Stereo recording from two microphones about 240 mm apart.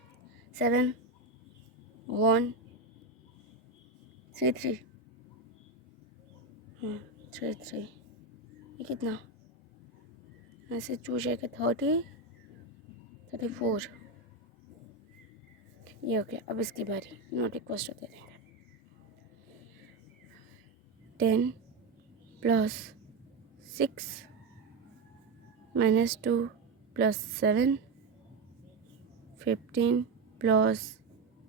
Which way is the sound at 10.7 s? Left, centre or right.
Right.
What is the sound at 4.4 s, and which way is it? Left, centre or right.
Speech, right.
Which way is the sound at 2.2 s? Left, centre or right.
Right.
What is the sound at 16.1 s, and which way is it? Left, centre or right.
Speech, right.